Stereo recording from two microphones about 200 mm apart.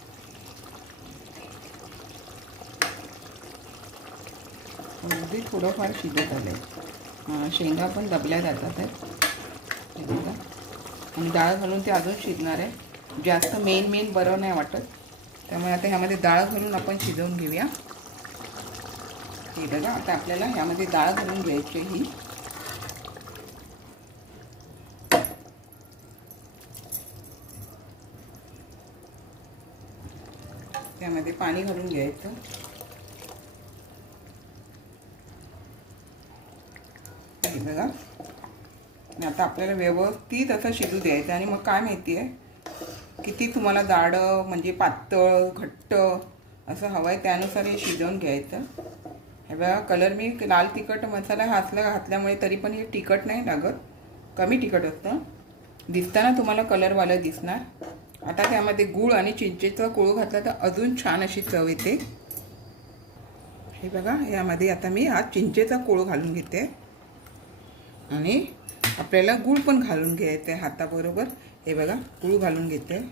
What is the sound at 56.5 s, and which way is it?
Speech, 45° right (ahead or behind).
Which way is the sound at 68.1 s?
60° right (ahead or behind).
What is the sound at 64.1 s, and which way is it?
A woman's voice, 55° right (ahead or behind).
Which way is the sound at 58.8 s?
50° right (ahead or behind).